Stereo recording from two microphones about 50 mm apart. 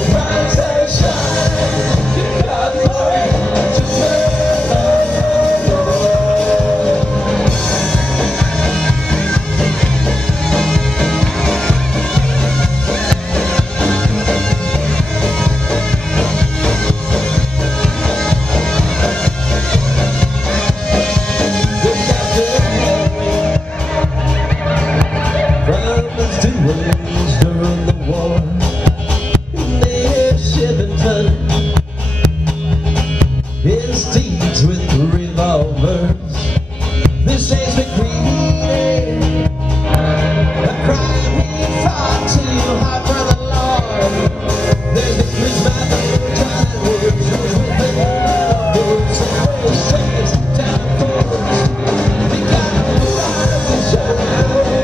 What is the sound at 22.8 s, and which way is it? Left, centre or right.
Music, centre.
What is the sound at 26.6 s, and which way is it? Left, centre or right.
Music, left.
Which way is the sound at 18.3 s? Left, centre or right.
Centre.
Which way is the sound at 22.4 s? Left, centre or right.
Left.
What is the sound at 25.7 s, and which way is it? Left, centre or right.
Music, left.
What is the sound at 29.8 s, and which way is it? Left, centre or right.
Music, left.